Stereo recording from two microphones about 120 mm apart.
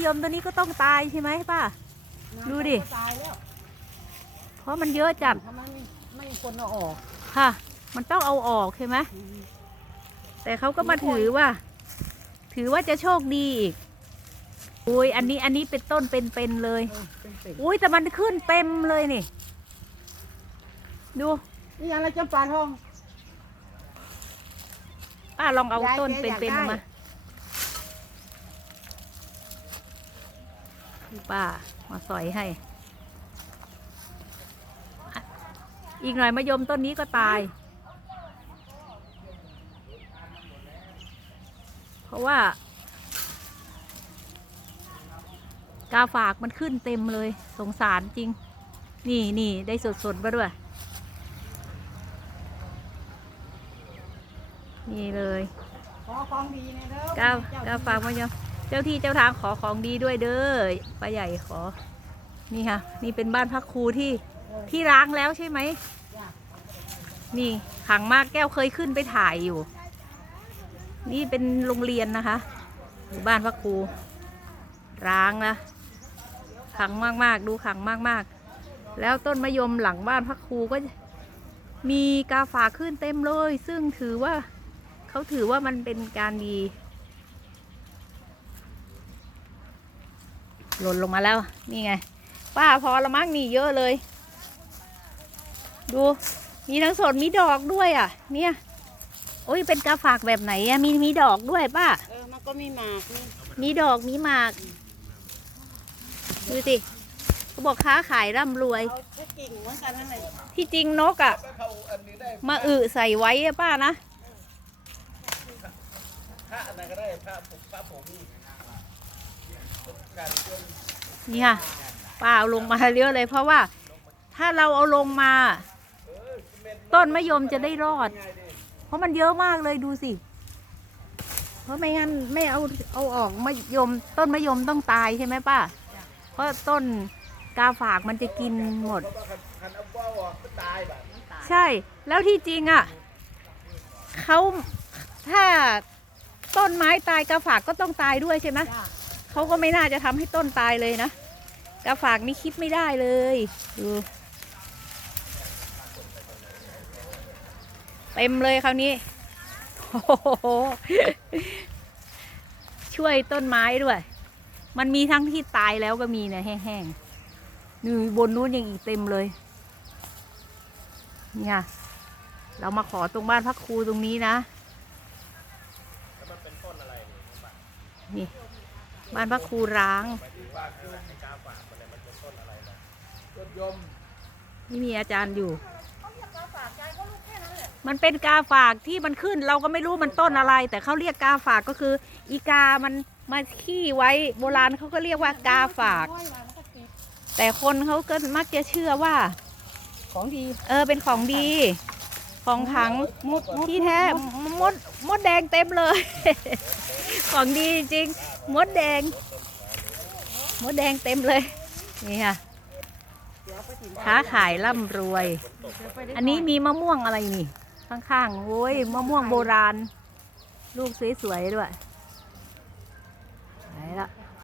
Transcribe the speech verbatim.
ยมตัวนี้ก็ต้องตายใช่ไหมป้าดูดิเพราะมันเยอะจัดทำไมไม่ควรเอาออกค่ะมันต้องเอาออกใช่ไหมแต่เขาก็มาถือว่าถือว่าจะโชคดีอีกอุ้ยอันนี้อันนี้เป็นต้นเป็นๆเลยอุ้ยแต่มันขึ้นเต็มเลยนี่ดูนี่อะไรจำปาทองป้าลองเอาต้นเป็นๆมาป้ามาสอยให้อีกหน่อยมะยมต้นนี้ก็ตายเพราะว่ากาฝากมันขึ้นเต็มเลยสงสารจริงนี่นี่ได้สดๆมาด้วยนี่เลยขอของดีนะเด้อกากาฝากมายมเจ้าที่เจ้าทางขอของดีด้วยเด้อป้าใหญ่ขอนี่ค่ะนี่เป็นบ้านพักครูที่ที่ร้างแล้วใช่ไหมนี่ขังมากแก้วเคยขึ้นไปถ่ายอยู่นี่เป็นโรงเรียนนะคะบ้านพักครูร้างนะขังมากๆดูขังมากๆแล้วต้นมะยมหลังบ้านพักครูก็มีกาฝากขึ้นเต็มเลยซึ่งถือว่าเขาถือว่ามันเป็นการดีหล่นลงมาแล้วนี่ไงป้าพอละมั้งนี่เยอะเลยดูมีทั้งสดมีดอกด้วยอ่ะเนี่ยโอ้ยเป็นกาฝากแบบไหนอะมีมีดอกด้วยป้าเออมันก็มีหมากมีดอกมีหมากดูสิเขาบอกค้าขายร่ำรวยที่จริงนกอ่ะมาอึใส่ไว้อะป้านะนี่ค่ะป้าเอาลงมาเยอะเลยเพราะว่าถ้าเราเอาลงมาต้นมะยมจะได้รอดเพราะมันเยอะมากเลยดูสิเพราะไม่งั้นไม่เอาเอาออกมะยมต้นมะยมต้องตายใช่ไหมป้าเพราะต้นกาฝากมันจะกินหมดใช่แล้วที่จริงอ่ะเขาถ้าต้นไม้ตายกาฝากก็ต้องตายด้วยใช่ไหมเขาก็ไม่น่าจะทำให้ต้นตายเลยนะกาฝากนี่คิดไม่ได้เลยดูเต็มเลยคราวนี้โอ้โหช่วยต้นไม้ด้วยมันมีทั้งที่ตายแล้วก็มีเนี่ยแห้งๆนี่บนนู้นยังอีกเต็มเลยเนี่ยเรามาขอตรงบ้านพักครูตรงนี้นะนี่บ้านพักครูร้างนี่มีอาจารย์อยู่มันเป็นกาฝากที่มันขึ้นเราก็ไม่รู้มันต้นอะไรแต่เขาเรียกกาฝากก็คืออีกามันมาขี้ไว้โบราณเขาก็เรียกว่ากาฝากแต่คนเขาก็มักจะเชื่อว่าของดีเออเป็นของดีของขังที่แท้มดมดแดงเต็มเลยของดีจริงมดแดงมดแดงเต็มเลยนี่ค่ะค้าขายร่ำรวยอันนี้มีมะม่วงอะไรนี่ข้างๆโอ้ยมะม่วงโบราณลูกสวยๆด้วยไหนละ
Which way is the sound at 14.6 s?
10° right (ahead or behind).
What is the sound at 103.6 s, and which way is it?
Speech, 10° left (ahead or behind).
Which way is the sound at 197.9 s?
5° right (ahead or behind).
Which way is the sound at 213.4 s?
20° right (ahead or behind).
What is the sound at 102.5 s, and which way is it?
Speech, 70° left (ahead or behind).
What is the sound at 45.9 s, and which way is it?
Speech, 10° right (ahead or behind).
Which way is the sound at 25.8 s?
30° right (ahead or behind).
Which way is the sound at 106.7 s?
Centre (ahead or behind).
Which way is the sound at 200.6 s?
Centre (ahead or behind).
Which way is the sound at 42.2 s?
15° right (ahead or behind).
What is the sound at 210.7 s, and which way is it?
Speech, 5° right (ahead or behind).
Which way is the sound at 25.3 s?
10° right (ahead or behind).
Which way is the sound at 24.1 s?
50° right (ahead or behind).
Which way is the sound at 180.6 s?
20° left (ahead or behind).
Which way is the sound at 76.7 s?
5° right (ahead or behind).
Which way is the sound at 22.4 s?
35° right (ahead or behind).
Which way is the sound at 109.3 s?
65° left (ahead or behind).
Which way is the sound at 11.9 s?
25° right (ahead or behind).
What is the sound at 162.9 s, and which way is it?
A woman's voice, 10° left (ahead or behind).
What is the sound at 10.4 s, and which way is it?
Speech, 15° right (ahead or behind).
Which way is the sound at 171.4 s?
25° right (ahead or behind).